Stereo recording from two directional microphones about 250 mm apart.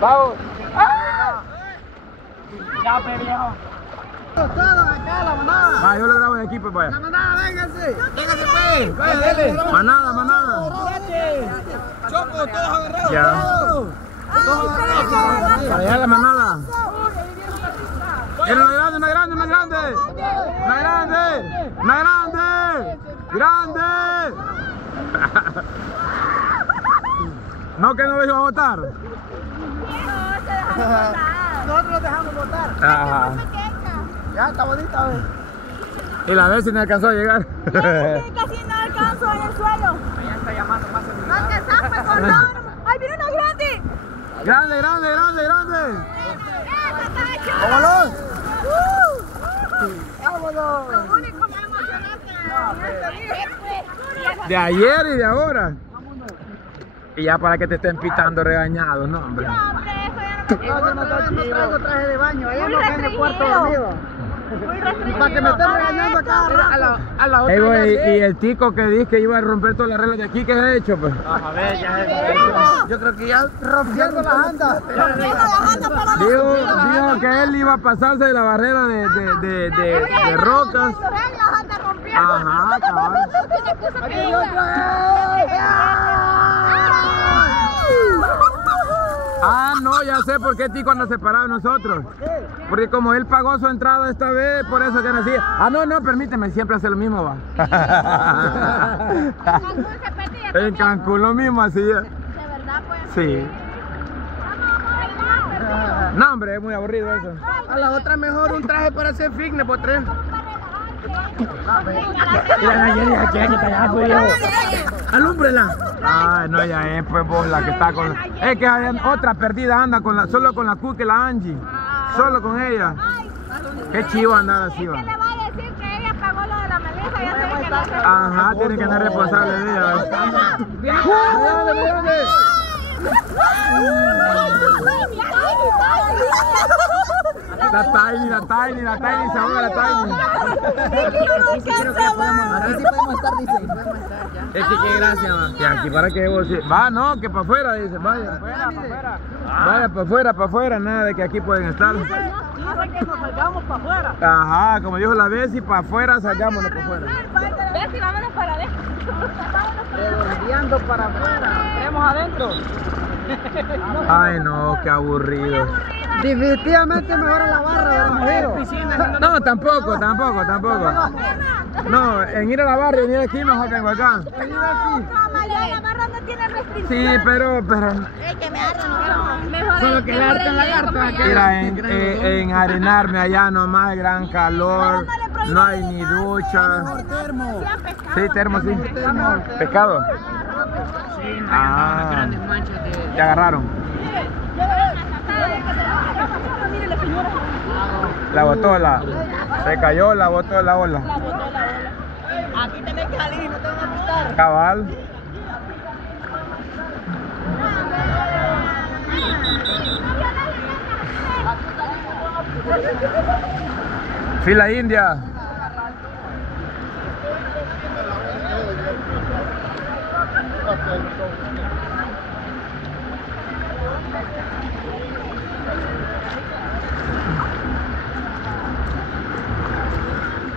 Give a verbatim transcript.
Vamos. ¡Ah! Ya peleó. Todo acá, la manada. Ah, yo lo grabo en equipo, vaya. La manada, vénganse. Vénganse, pues. Váyanse. Manada, manada. Choco, todos agarrados. Ya. Para allá la manada. Una grande, una grande, una grande. Una grande. Una grande. Grande. No, que no lo iba a votar. Nosotros lo dejamos votar. Ah. Ya está bonita, ¿ves? Y la vez si no alcanzó a llegar. Yo casi no alcanzo en el suelo. Allá está llamando más el no alcanzamos, por favor. ¡Ay, viene una grande! ¡Grande, grande, grande, grande! ¡Vámonos! ¡Vámonos! Lo único más emocionante. De ayer y de ahora. Y ya para que te estén pitando regañados, no, hombre. No, hombre, eso ya no me no, no, no traigo traje de baño, allá no cae en el cuarto dormido. Para que me estén regañando a cada rato. A la, a la otra. Hey, wey, y el tico que dice que iba a romper todas las reglas de aquí, ¿qué ha hecho, pues? A ver, ya es. Yo creo que ya rompiendo las andas. Dijo, dijo que él iba a pasarse de la barrera de, de, de, de, de rocas. Ajá, cabrón. Ah, no, ya sé por qué Tico anda separado de nosotros. ¿Por qué? Porque como él pagó su entrada esta vez, por eso que no hacía. Ah, no, no, permíteme, siempre hace lo mismo, va. En Cancún lo mismo hacía. ¿De verdad, pues? Sí. No, hombre, es muy aburrido eso. A la otra mejor un traje para hacer fitness por tres. Alúmbrela. Ay, no, ya es pues vos la que está con... Es que hay otra perdida anda con la... solo con la Cookie, la Angie. Solo con ella. Qué chivo andar así, va. ¿Qué le va a decir que ella pagó lo de la Melissa? Ya sé que no se... Ajá, tiene que ser responsable de ella. La Tiny, la Tiny, la Tiny, se ahoga la Tiny. Aquí sí podemos estar, dice. Es que qué gracia, man. Que aquí para que vos... Va, no, que para afuera, dice, vaya. Para afuera, vaya, para afuera, para afuera, nada de que aquí pueden estar. Dice que nos salgamos para afuera. Ajá, como dijo la Bessie, para afuera, salgámonos para afuera. Bessie, vámonos para adentro. Redondeando para afuera. Queremos adentro. Ay, no, qué aburrido. Definitivamente mejor a la barra de la mujer. No, tampoco, tampoco, tampoco. No, en ir a la barra y venir aquí mejor vengo acá. No, la barra no tiene restricción. Sí, pero, pero... Es que me hartan. Solo que le hartan la garta. Mira, en, eh, en arenarme allá nomás, gran calor. No hay ni ducha. Sí, termo, sí. ¿Pescado? Sí, ah, grandes manchas de... ¿Te agarraron? La botó la... Se cayó, la botó la ola. La botó la ola. Aquí tenés que salir y no te van a quitar. Cabal. Fila india.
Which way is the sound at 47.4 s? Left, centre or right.
Right.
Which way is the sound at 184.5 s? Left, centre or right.
Centre.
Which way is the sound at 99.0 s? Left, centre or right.
Left.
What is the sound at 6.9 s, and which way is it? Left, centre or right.
Speech, right.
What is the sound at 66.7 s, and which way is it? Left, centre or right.
Speech, left.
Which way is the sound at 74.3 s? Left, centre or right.
Left.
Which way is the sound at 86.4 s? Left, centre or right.
Left.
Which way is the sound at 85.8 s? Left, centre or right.
Centre.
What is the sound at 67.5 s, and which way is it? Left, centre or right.
Speech, left.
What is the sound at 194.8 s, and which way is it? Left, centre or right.
Vehicle, centre.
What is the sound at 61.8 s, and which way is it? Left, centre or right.
Speech, centre.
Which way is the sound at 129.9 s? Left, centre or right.
Left.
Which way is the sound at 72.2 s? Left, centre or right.
Right.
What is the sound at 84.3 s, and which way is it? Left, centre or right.
Speech, centre.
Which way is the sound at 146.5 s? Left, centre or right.
Centre.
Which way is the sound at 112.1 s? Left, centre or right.
Left.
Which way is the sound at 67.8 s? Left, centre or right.
Centre.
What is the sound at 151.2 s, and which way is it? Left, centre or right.
Speech, centre.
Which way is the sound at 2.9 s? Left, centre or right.
Centre.